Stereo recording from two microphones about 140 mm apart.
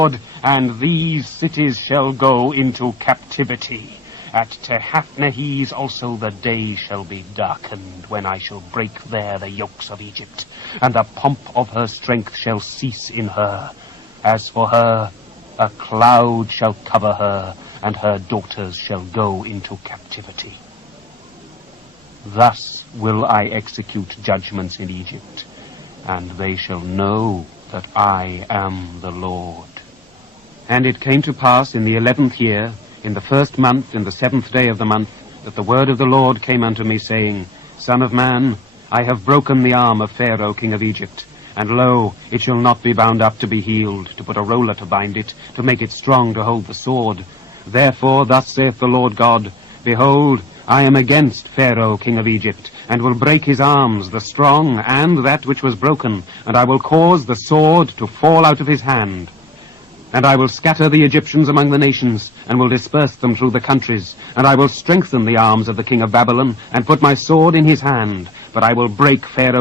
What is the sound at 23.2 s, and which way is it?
A man's voice, 25° right (ahead or behind).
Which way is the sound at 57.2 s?
20° right (ahead or behind).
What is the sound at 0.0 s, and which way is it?
Speech, 25° right (ahead or behind).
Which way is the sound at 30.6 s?
25° right (ahead or behind).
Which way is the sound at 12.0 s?
20° right (ahead or behind).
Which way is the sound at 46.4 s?
30° right (ahead or behind).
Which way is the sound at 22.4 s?
30° right (ahead or behind).